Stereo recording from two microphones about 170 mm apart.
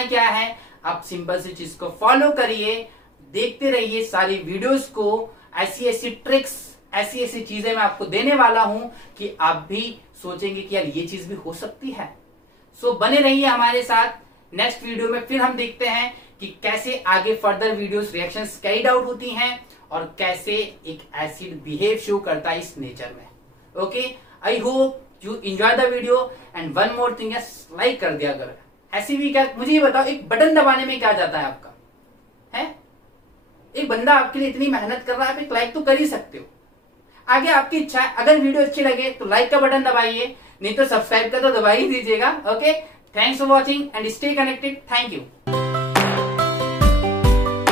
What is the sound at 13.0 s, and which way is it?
Speech, 15° left (ahead or behind).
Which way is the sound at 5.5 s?
15° left (ahead or behind).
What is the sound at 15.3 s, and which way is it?
Speech, 15° left (ahead or behind).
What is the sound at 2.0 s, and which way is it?
Speech, 15° left (ahead or behind).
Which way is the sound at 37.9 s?
15° left (ahead or behind).